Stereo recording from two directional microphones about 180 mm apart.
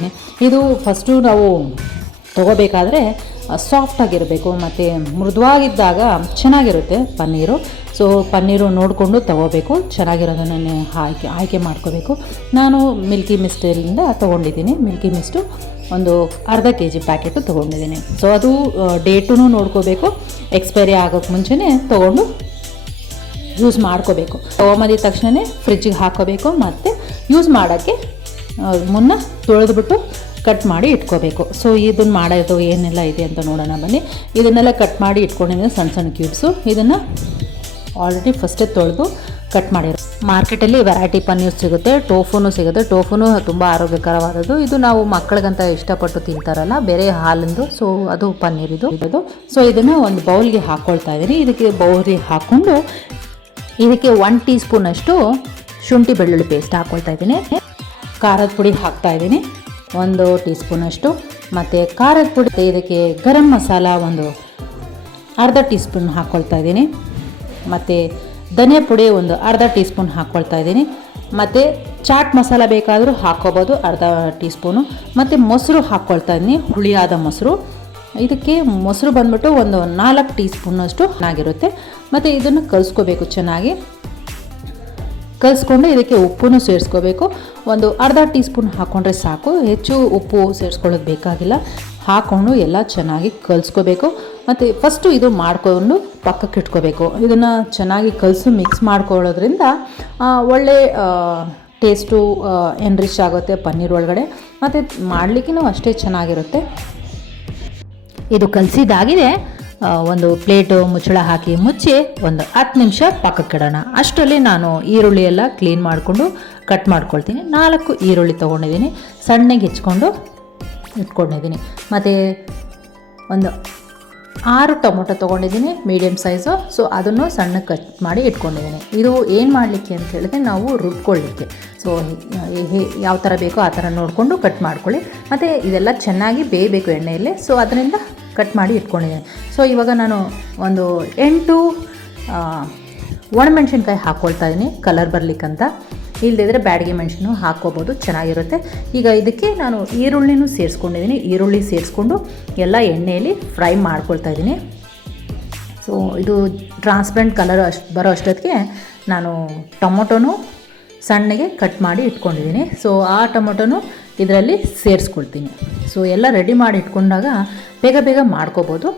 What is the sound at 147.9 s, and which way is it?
A woman's voice, 15° left (ahead or behind).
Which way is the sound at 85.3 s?
30° left (ahead or behind).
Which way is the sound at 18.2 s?
30° left (ahead or behind).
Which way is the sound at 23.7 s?
25° left (ahead or behind).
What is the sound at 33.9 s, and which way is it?
A woman's voice, 20° left (ahead or behind).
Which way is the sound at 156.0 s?
15° left (ahead or behind).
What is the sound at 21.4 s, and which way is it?
Speech, 30° left (ahead or behind).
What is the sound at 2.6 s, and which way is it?
A woman's voice, 30° left (ahead or behind).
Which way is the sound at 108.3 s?
40° left (ahead or behind).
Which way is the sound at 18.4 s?
20° left (ahead or behind).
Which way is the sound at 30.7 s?
30° left (ahead or behind).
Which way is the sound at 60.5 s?
20° left (ahead or behind).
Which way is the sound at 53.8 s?
25° left (ahead or behind).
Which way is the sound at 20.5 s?
30° left (ahead or behind).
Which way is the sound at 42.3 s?
25° left (ahead or behind).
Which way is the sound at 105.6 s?
25° left (ahead or behind).